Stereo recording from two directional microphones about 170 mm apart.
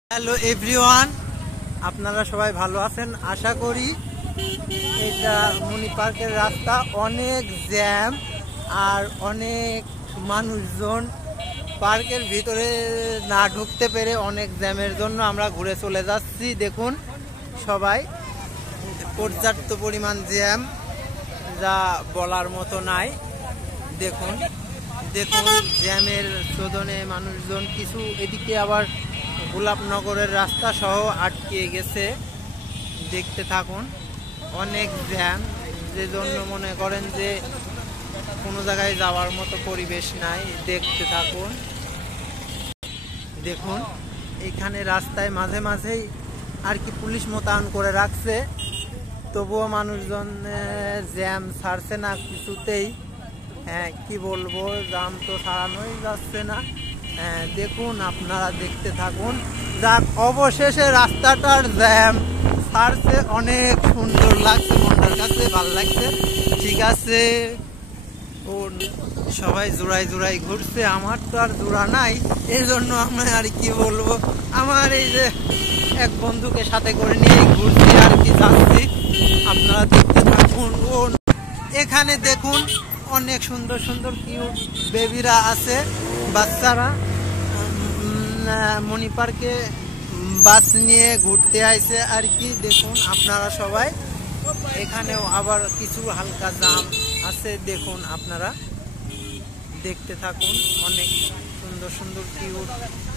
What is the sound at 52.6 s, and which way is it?
Speech, 20° right (ahead or behind).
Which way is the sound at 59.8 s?
15° right (ahead or behind).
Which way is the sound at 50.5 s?
20° right (ahead or behind).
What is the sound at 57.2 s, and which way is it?
Speech, 20° right (ahead or behind).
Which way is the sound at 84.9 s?
Centre (ahead or behind).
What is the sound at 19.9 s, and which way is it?
Speech, 15° right (ahead or behind).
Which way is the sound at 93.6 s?
15° left (ahead or behind).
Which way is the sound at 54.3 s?
5° left (ahead or behind).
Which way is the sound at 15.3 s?
Centre (ahead or behind).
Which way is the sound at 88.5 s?
15° right (ahead or behind).